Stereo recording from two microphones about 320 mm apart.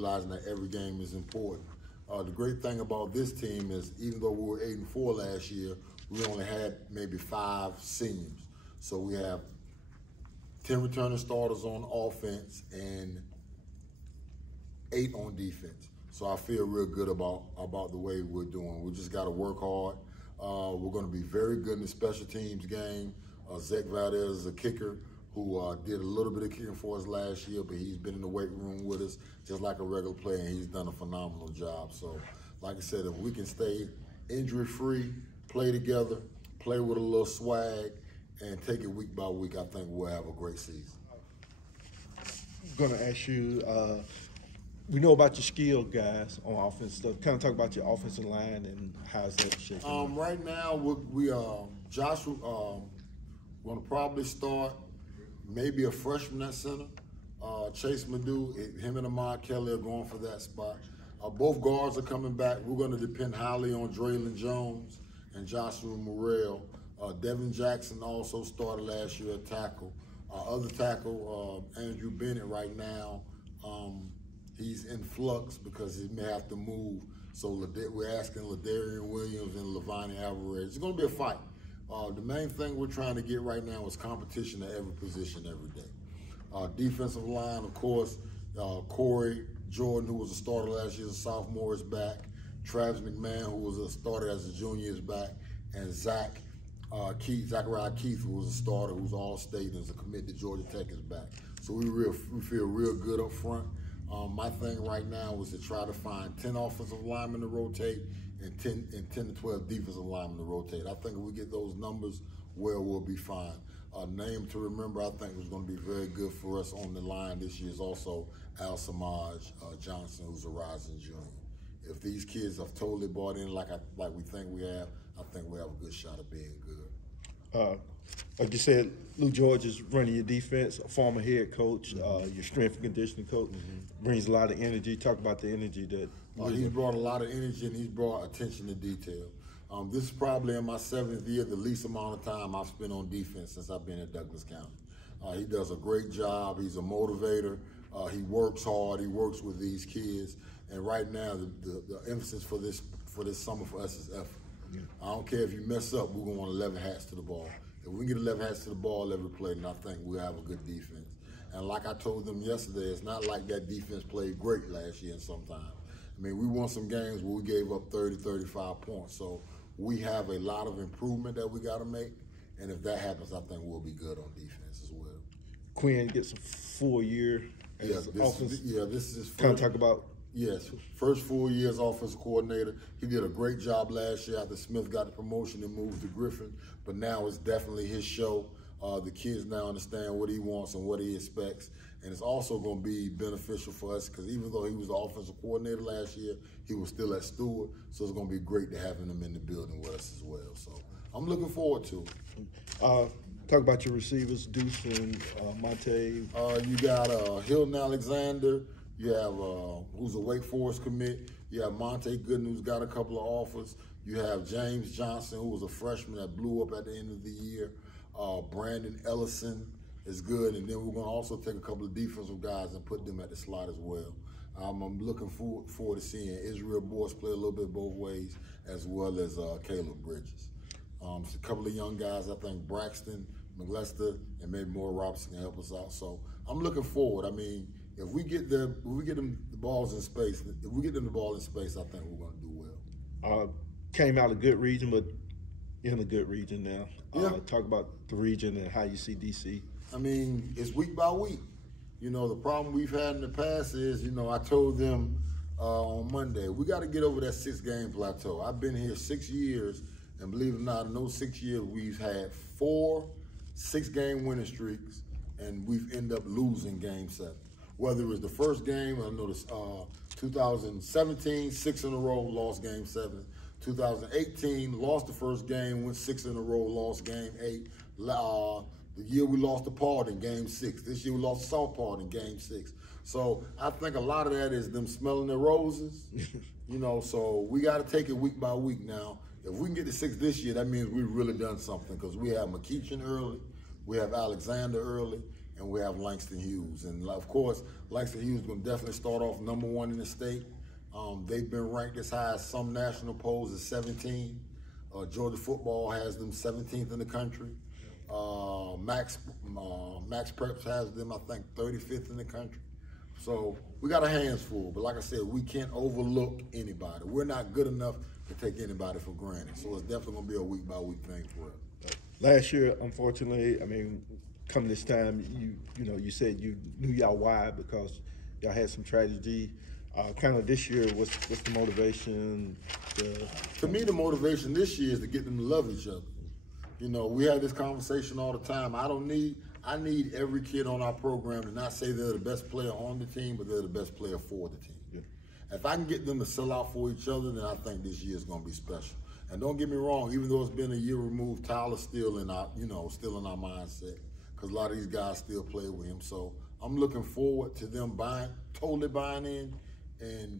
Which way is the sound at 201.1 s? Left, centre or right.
Centre.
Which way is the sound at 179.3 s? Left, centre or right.
Left.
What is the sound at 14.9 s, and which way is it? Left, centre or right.
A man's voice, centre.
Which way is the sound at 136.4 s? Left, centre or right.
Centre.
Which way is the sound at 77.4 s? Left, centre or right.
Centre.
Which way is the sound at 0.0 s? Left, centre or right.
Centre.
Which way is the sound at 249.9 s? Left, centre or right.
Centre.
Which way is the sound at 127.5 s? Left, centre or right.
Left.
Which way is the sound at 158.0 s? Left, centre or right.
Centre.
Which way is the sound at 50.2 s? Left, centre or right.
Centre.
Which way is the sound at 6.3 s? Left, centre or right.
Centre.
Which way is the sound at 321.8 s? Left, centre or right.
Left.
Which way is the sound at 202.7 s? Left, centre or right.
Left.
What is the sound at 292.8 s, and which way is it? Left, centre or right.
A man's voice, centre.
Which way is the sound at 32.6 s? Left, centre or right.
Centre.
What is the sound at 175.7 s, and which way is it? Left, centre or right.
Speech, left.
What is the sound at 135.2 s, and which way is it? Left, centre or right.
Speech, left.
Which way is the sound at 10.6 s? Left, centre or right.
Centre.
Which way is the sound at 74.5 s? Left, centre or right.
Centre.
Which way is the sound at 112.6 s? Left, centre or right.
Centre.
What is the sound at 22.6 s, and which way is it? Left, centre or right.
A man's voice, centre.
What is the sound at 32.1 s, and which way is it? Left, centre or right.
A man's voice, centre.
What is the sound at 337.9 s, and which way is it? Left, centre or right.
A man's voice, centre.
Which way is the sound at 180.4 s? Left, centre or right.
Centre.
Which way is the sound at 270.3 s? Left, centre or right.
Centre.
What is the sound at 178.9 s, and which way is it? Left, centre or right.
Speech, centre.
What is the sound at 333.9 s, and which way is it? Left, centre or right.
Speech, centre.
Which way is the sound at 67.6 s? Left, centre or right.
Centre.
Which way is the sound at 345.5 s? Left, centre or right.
Centre.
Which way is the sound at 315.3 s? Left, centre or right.
Centre.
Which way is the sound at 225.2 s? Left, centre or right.
Centre.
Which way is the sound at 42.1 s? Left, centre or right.
Left.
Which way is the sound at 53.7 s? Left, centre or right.
Centre.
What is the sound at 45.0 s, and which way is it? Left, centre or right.
A man's voice, left.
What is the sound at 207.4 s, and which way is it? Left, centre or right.
Speech, centre.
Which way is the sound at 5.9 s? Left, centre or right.
Centre.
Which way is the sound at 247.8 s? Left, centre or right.
Left.